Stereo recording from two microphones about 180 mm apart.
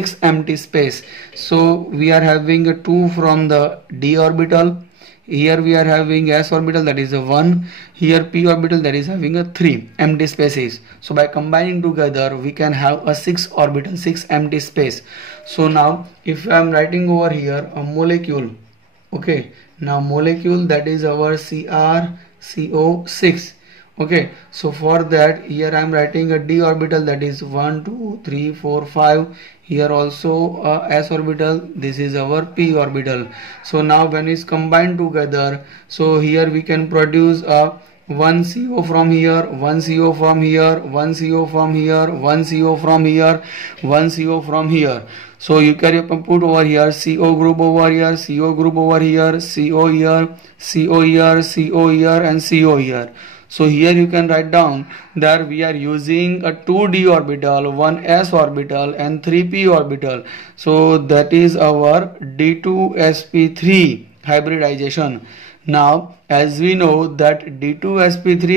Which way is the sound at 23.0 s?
60° right (ahead or behind).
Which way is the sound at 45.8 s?
45° right (ahead or behind).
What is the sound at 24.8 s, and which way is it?
Speech, 65° right (ahead or behind).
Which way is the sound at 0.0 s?
45° right (ahead or behind).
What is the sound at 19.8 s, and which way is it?
Speech, 60° right (ahead or behind).